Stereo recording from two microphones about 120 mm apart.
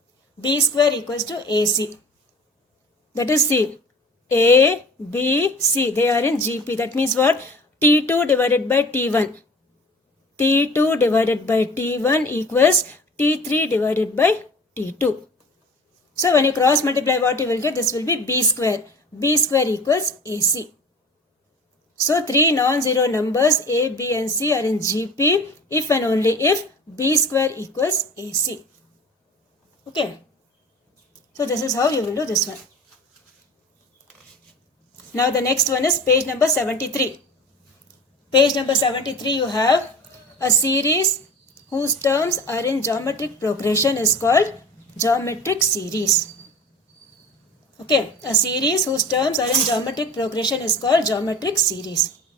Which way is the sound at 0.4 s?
35° left (ahead or behind).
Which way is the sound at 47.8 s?
35° left (ahead or behind).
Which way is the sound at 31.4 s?
30° left (ahead or behind).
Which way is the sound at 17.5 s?
25° left (ahead or behind).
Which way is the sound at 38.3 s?
35° left (ahead or behind).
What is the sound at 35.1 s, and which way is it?
A woman's voice, 30° left (ahead or behind).